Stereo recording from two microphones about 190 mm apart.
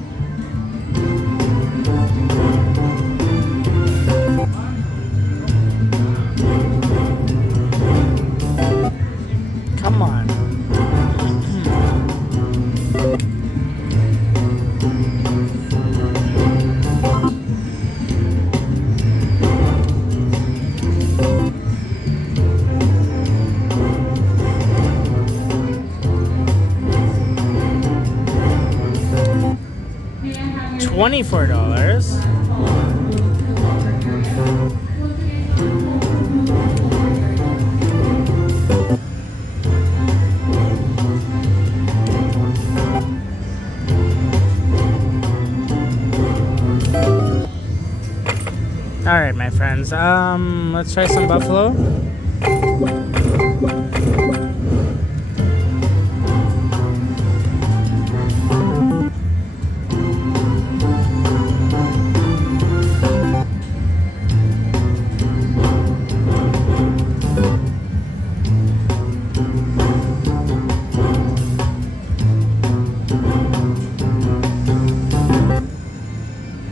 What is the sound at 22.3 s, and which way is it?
Music, 5° right (ahead or behind).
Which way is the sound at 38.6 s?
10° right (ahead or behind).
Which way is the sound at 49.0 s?
10° left (ahead or behind).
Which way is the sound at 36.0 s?
5° right (ahead or behind).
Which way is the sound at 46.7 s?
20° right (ahead or behind).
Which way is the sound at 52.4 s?
5° right (ahead or behind).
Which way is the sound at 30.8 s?
25° left (ahead or behind).